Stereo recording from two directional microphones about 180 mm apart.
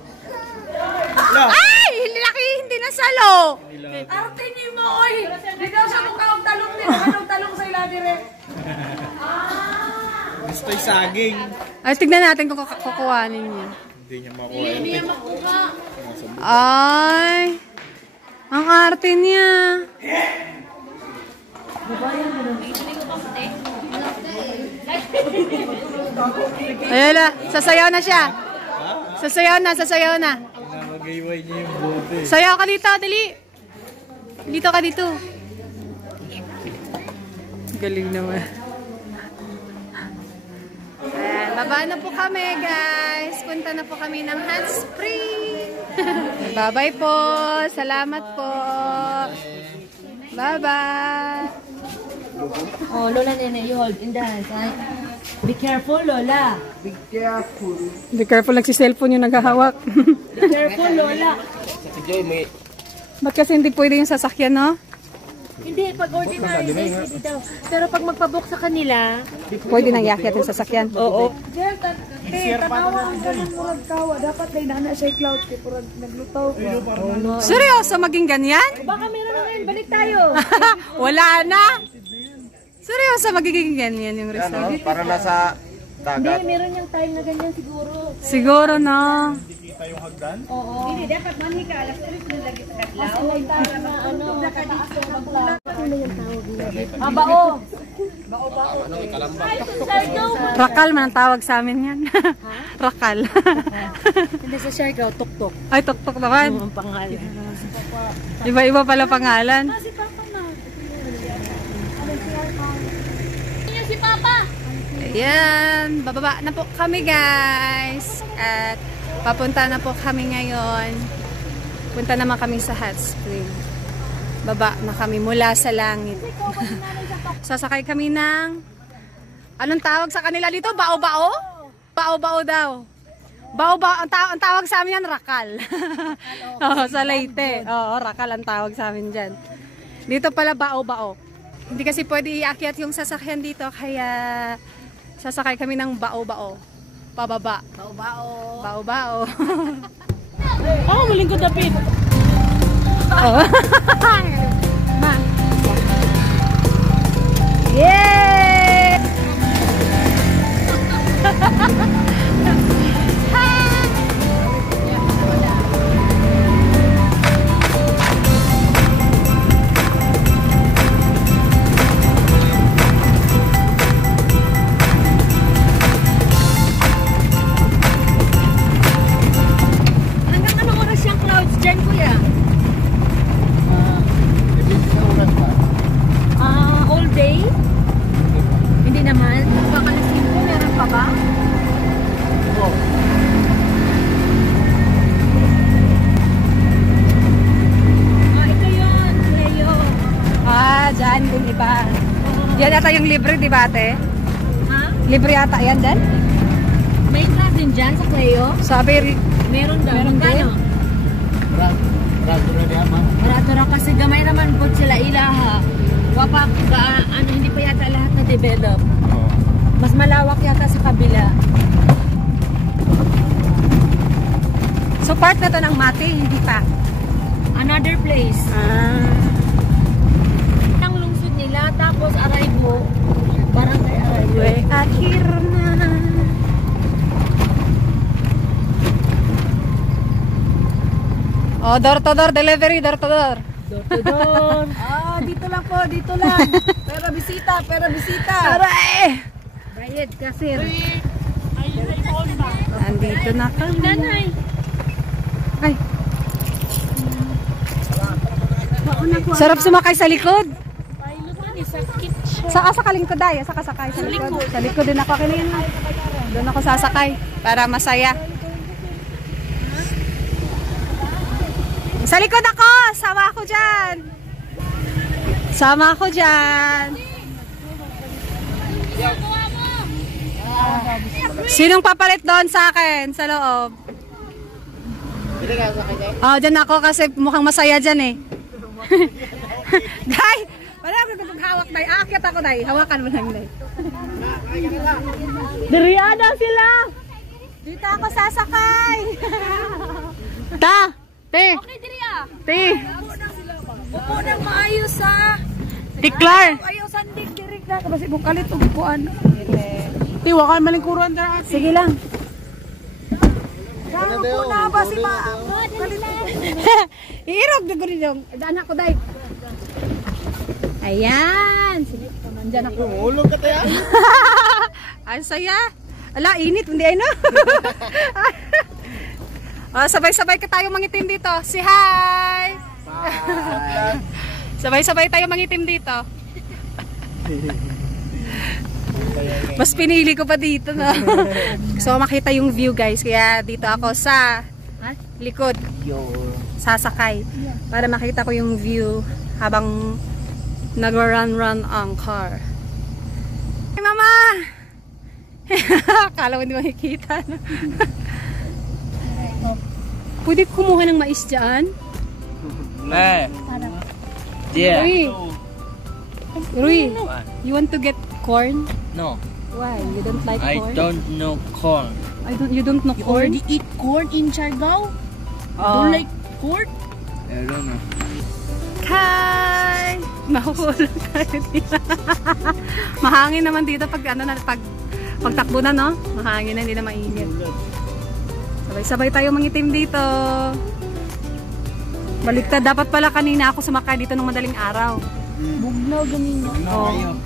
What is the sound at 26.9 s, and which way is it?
A woman's voice, 5° left (ahead or behind).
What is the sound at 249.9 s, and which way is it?
Speech, 50° right (ahead or behind).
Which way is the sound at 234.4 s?
25° left (ahead or behind).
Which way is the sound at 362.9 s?
35° left (ahead or behind).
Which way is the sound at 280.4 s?
45° left (ahead or behind).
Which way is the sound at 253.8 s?
65° left (ahead or behind).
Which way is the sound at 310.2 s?
25° left (ahead or behind).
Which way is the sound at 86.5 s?
50° right (ahead or behind).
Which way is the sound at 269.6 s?
45° right (ahead or behind).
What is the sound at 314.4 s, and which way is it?
Speech, 5° right (ahead or behind).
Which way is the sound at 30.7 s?
65° left (ahead or behind).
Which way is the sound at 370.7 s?
45° left (ahead or behind).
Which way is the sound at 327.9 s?
5° right (ahead or behind).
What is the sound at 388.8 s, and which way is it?
Speech, 15° left (ahead or behind).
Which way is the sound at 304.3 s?
65° left (ahead or behind).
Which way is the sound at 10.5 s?
70° left (ahead or behind).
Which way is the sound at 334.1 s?
25° left (ahead or behind).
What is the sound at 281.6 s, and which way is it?
Speech, 5° right (ahead or behind).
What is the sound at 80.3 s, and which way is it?
Speech, 5° right (ahead or behind).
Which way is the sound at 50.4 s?
5° right (ahead or behind).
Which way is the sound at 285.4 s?
45° right (ahead or behind).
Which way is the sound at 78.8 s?
40° right (ahead or behind).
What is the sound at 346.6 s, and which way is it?
A woman's voice, 5° left (ahead or behind).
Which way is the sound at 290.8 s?
40° right (ahead or behind).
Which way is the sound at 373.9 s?
65° left (ahead or behind).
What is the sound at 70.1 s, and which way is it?
Speech, 15° left (ahead or behind).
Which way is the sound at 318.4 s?
70° right (ahead or behind).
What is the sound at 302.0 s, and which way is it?
Speech, centre (ahead or behind).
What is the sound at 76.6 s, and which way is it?
A woman's voice, 50° right (ahead or behind).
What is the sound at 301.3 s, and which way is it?
Speech, 20° left (ahead or behind).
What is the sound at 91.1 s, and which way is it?
Speech, 50° right (ahead or behind).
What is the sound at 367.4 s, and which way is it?
Speech, 35° right (ahead or behind).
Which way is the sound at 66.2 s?
65° left (ahead or behind).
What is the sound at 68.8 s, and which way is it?
Speech, 35° left (ahead or behind).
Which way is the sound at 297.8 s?
20° right (ahead or behind).